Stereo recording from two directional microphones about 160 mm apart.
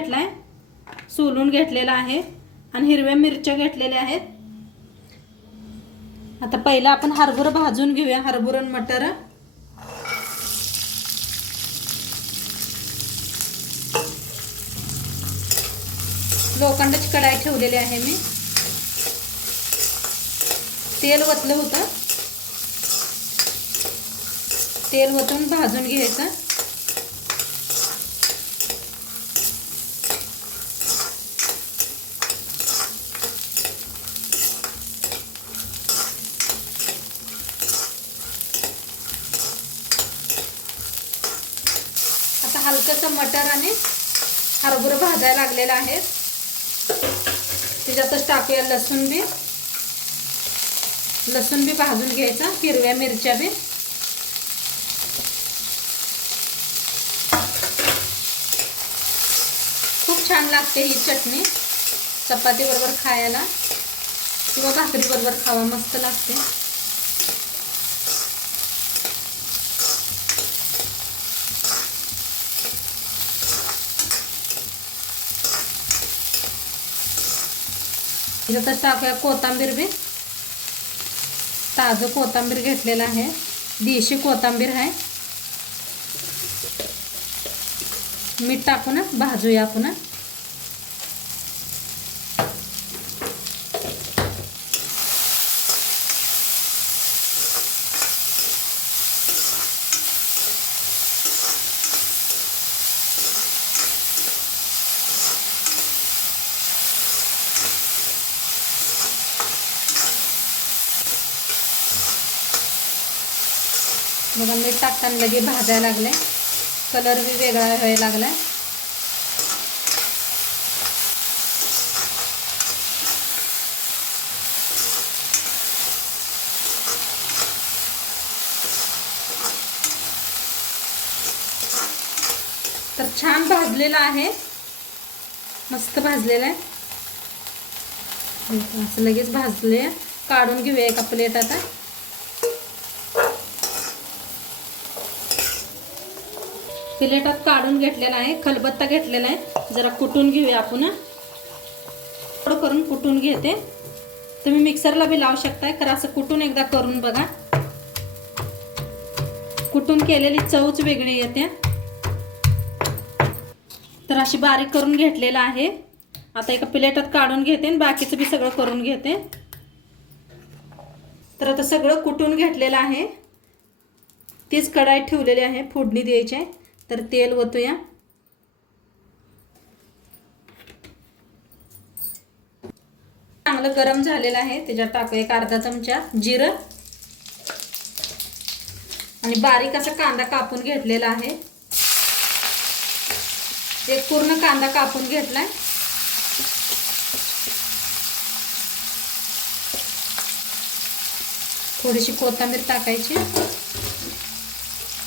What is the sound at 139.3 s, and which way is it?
Stir, 90° left.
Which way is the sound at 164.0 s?
40° left (ahead or behind).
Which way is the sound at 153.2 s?
50° left (ahead or behind).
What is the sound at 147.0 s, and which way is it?
A woman's voice, 65° right (ahead or behind).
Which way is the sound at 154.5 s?
55° left (ahead or behind).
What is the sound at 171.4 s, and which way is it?
A woman's voice, 60° left (ahead or behind).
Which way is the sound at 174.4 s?
60° left (ahead or behind).